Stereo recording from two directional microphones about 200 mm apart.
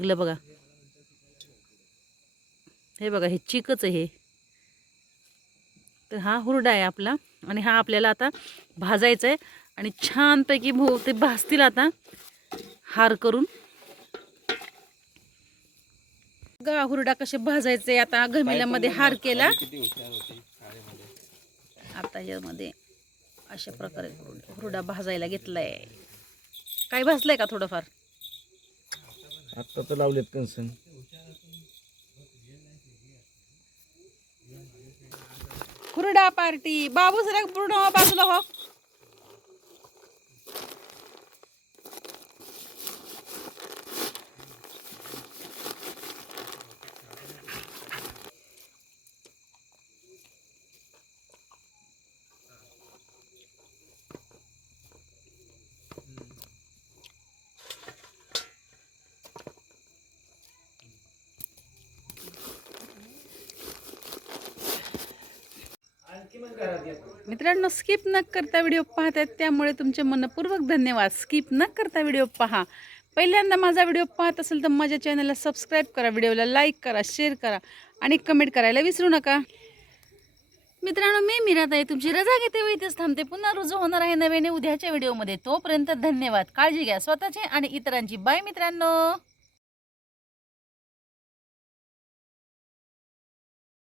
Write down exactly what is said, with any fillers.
लागलं बघा. हे बघा हे चिकच आहे. तर हा हुरडा आहे आपला आणि हा आपल्याला आता भाजायचा आहे आणि छानपैकी भो ते भाजतील आता हार करून. गा हुरडा कसे भाजायचे आता घमिल्यामध्ये हार केला. आता यामध्ये अशा प्रकारे हुरडा भाजायला घेतलाय. काय भाजलंय का थोडंफार? आता तर लावलेत कणसं. हुरडा पार्टी बाबू सर पूर्ण बाजूला हो. मित्रांनो स्किप न करता व्हिडिओ पाहतात त्यामुळे तुमचे मनपूर्वक धन्यवाद. स्किप न करता व्हिडिओ पहा. पहिल्यांदा माझा व्हिडिओ पाहत असेल तर माझ्या चॅनलला सबस्क्राईब करा, व्हिडिओला लाईक करा, शेअर करा आणि कमेंट करायला विसरू नका. मित्रांनो मी मीराताई तुमची रजा घेते व इथेच थांबते. पुन्हा रुजू होणार आहे नव्याने उद्याच्या व्हिडिओमध्ये. तोपर्यंत धन्यवाद. काळजी घ्या स्वतःची आणि इतरांची. बाय मित्रांनो.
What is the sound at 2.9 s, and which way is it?
Speech, 10° right (ahead or behind).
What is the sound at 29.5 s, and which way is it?
Speech, 35° right (ahead or behind).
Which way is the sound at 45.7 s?
Centre (ahead or behind).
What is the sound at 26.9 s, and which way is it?
Speech, centre (ahead or behind).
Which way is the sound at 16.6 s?
Centre (ahead or behind).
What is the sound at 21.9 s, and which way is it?
Speech, centre (ahead or behind).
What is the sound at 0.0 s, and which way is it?
Speech, 10° right (ahead or behind).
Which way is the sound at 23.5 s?
Centre (ahead or behind).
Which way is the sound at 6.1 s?
10° right (ahead or behind).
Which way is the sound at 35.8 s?
Centre (ahead or behind).